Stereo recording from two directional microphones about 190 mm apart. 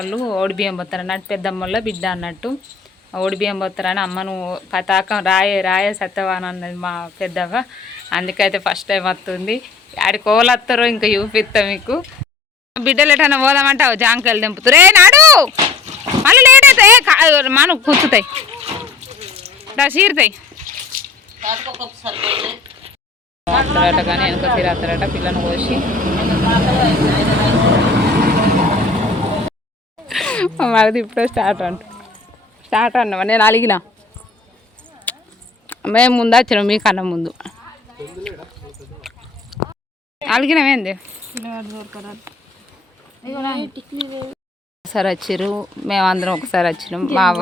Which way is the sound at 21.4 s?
35° right (ahead or behind).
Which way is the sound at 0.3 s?
Centre (ahead or behind).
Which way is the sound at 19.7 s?
10° right (ahead or behind).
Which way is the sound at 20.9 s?
45° right (ahead or behind).